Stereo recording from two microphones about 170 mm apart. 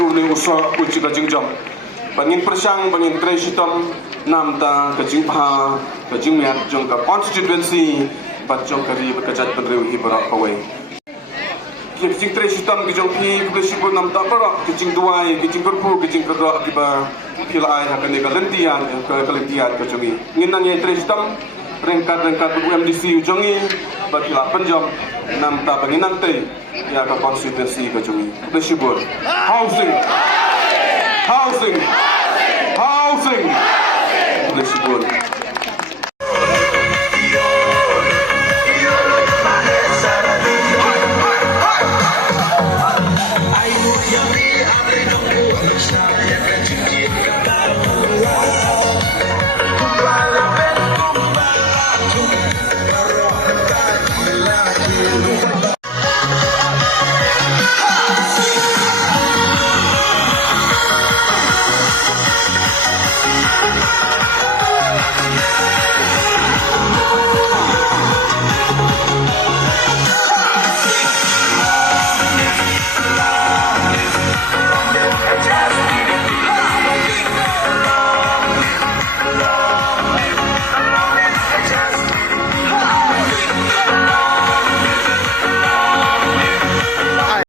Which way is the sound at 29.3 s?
20° left (ahead or behind).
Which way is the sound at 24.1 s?
25° left (ahead or behind).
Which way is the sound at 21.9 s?
25° left (ahead or behind).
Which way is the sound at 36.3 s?
Centre (ahead or behind).